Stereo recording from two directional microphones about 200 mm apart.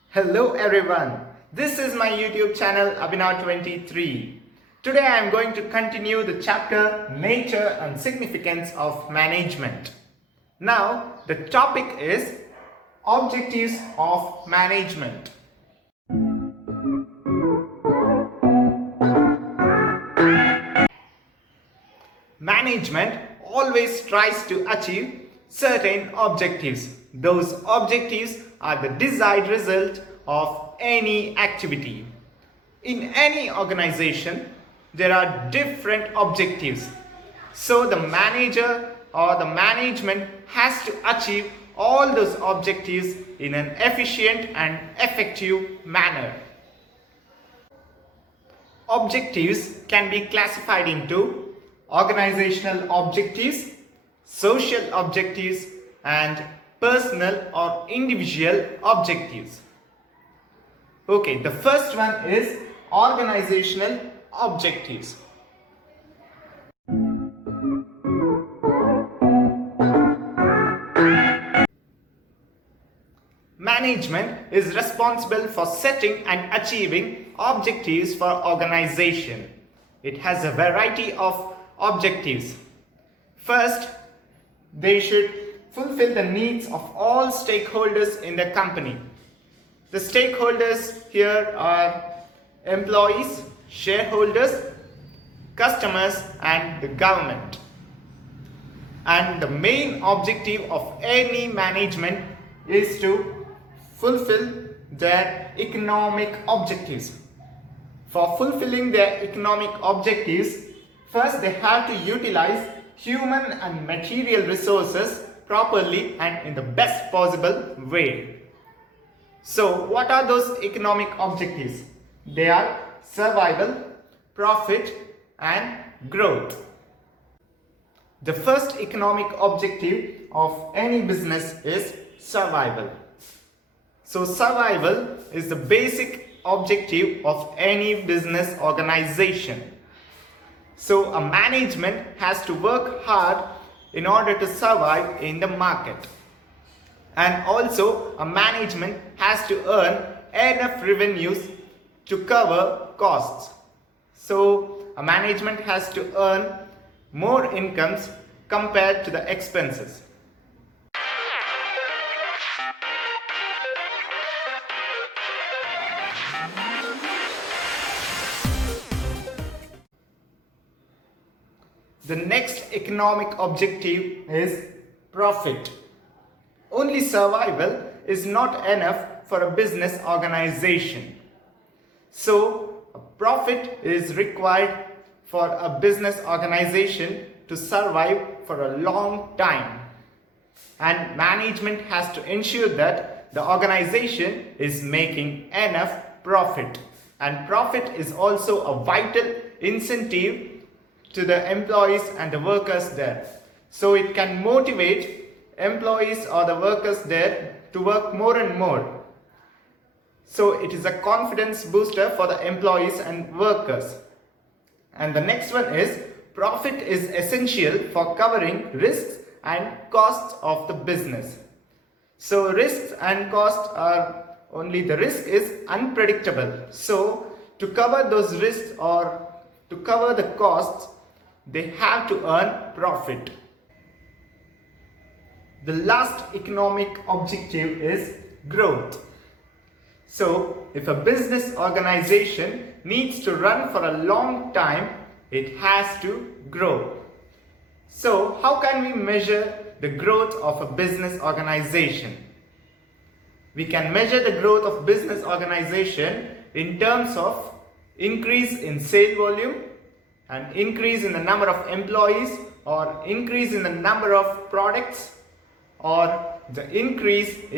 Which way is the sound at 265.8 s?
10° right (ahead or behind).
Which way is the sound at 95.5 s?
5° right (ahead or behind).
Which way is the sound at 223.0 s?
5° right (ahead or behind).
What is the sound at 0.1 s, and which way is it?
A man's voice, 5° right (ahead or behind).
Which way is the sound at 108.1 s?
10° right (ahead or behind).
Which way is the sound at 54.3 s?
5° right (ahead or behind).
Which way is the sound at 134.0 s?
5° right (ahead or behind).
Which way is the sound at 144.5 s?
5° right (ahead or behind).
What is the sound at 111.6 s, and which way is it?
A man's voice, 15° right (ahead or behind).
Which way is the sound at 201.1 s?
5° right (ahead or behind).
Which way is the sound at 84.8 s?
15° right (ahead or behind).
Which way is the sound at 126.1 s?
10° right (ahead or behind).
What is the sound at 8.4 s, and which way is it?
Speech, 15° right (ahead or behind).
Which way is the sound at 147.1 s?
Centre (ahead or behind).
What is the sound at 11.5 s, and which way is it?
A man's voice, centre (ahead or behind).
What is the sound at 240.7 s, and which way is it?
Speech, 10° right (ahead or behind).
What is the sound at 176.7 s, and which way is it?
A man's voice, 5° right (ahead or behind).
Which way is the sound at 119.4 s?
5° right (ahead or behind).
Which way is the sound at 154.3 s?
5° right (ahead or behind).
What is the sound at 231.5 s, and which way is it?
A man's voice, 5° right (ahead or behind).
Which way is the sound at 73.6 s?
Centre (ahead or behind).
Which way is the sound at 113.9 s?
10° right (ahead or behind).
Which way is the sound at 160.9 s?
Centre (ahead or behind).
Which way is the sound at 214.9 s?
10° right (ahead or behind).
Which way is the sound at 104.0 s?
15° right (ahead or behind).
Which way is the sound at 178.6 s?
5° right (ahead or behind).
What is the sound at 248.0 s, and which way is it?
A man's voice, 10° right (ahead or behind).